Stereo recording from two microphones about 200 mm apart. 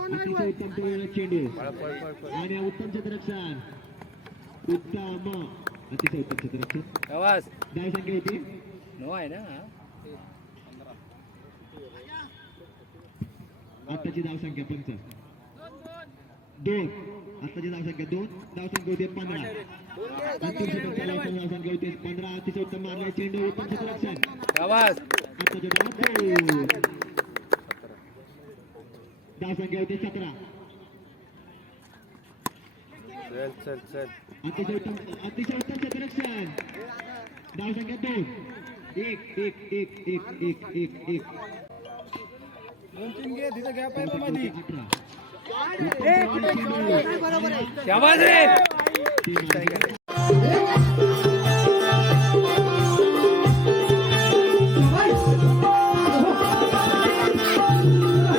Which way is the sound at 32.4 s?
10° right (ahead or behind).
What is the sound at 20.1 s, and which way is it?
Speech, 50° right (ahead or behind).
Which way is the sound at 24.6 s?
40° left (ahead or behind).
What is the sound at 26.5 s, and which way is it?
Speech, 50° right (ahead or behind).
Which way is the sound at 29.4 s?
35° left (ahead or behind).